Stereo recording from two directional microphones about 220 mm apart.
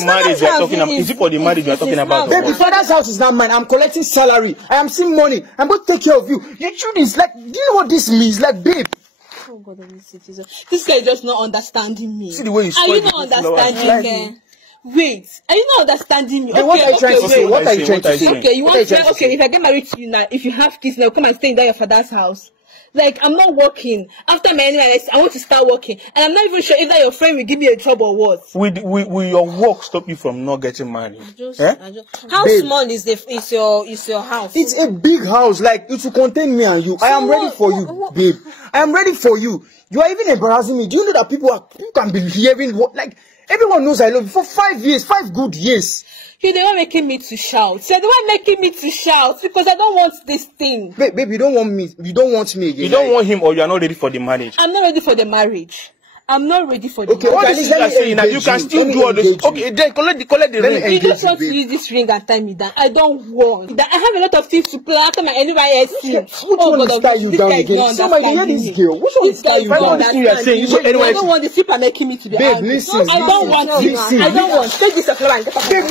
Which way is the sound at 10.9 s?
30° right (ahead or behind).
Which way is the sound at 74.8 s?
15° right (ahead or behind).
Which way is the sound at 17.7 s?
Centre (ahead or behind).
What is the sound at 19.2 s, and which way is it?
Speech, 45° right (ahead or behind).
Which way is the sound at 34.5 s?
20° right (ahead or behind).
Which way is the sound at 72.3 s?
35° right (ahead or behind).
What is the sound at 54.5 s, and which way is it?
A woman's voice, 40° right (ahead or behind).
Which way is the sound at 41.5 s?
Centre (ahead or behind).